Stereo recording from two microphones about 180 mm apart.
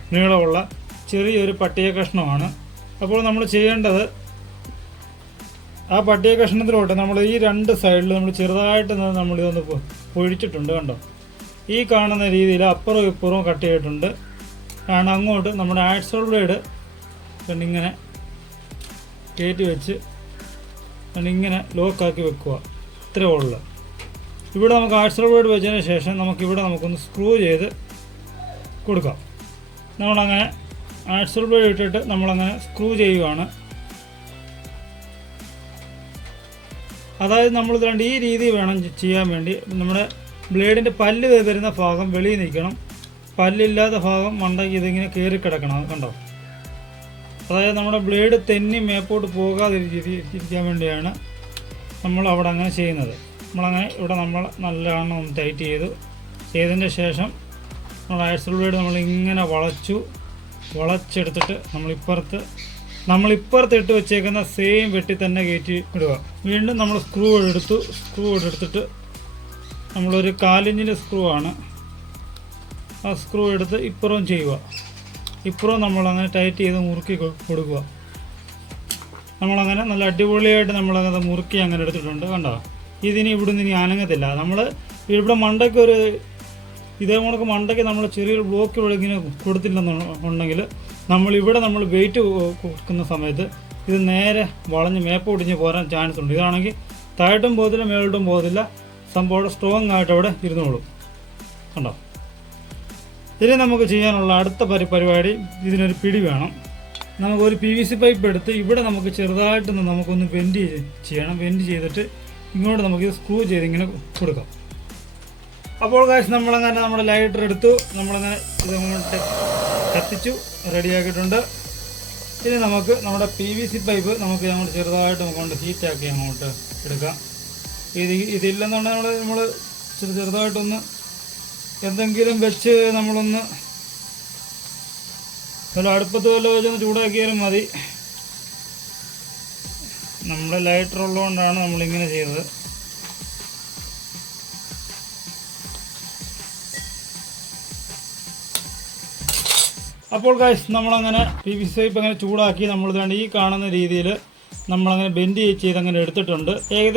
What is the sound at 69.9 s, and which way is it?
Speech, 40° right (ahead or behind).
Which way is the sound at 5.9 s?
50° right (ahead or behind).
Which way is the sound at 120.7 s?
60° right (ahead or behind).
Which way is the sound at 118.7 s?
40° right (ahead or behind).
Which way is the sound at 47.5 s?
40° right (ahead or behind).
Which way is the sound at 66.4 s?
35° right (ahead or behind).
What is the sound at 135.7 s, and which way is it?
Speech, 60° right (ahead or behind).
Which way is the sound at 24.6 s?
40° right (ahead or behind).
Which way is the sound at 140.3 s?
65° right (ahead or behind).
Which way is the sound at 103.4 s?
50° right (ahead or behind).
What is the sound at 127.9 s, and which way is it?
A man's voice, 65° right (ahead or behind).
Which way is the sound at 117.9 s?
50° right (ahead or behind).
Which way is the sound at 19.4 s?
40° right (ahead or behind).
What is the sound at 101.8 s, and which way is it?
Speech, 35° right (ahead or behind).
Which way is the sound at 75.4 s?
40° right (ahead or behind).